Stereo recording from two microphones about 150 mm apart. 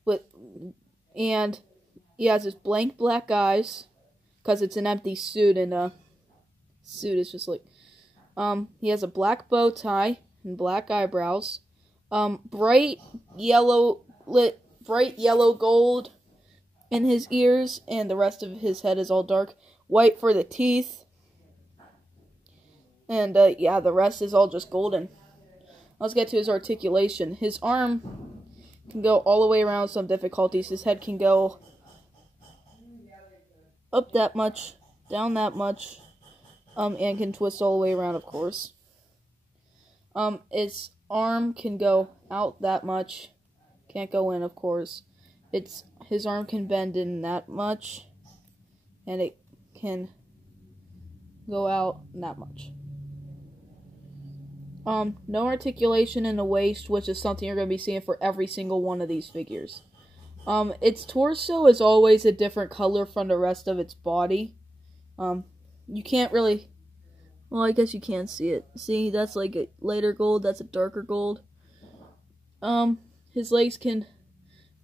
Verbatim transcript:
with, and he has his blank black eyes, because it's an empty suit, and uh, suit is just like, um, he has a black bow tie and black eyebrows, um, bright yellow lit, bright yellow gold in his ears, and the rest of his head is all dark white for the teeth, and uh, yeah, the rest is all just golden. Let's get to his articulation. His arm can go all the way around with some difficulties. His head can go up that much, down that much, um, and can twist all the way around, of course. Um, its arm can go out that much, can't go in, of course. It's his arm can bend in that much, and it can go out that much. Um, no articulation in the waist, which is something you're going to be seeing for every single one of these figures. Um, its torso is always a different color from the rest of its body. Um, you can't really, well, I guess you can see it. See, that's like a lighter gold, that's a darker gold. Um, his legs can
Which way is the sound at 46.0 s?
Centre (ahead or behind).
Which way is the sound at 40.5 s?
5° right (ahead or behind).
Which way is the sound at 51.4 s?
5° left (ahead or behind).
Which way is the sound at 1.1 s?
5° right (ahead or behind).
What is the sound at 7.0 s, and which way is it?
Speech, 5° right (ahead or behind).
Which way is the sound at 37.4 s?
10° right (ahead or behind).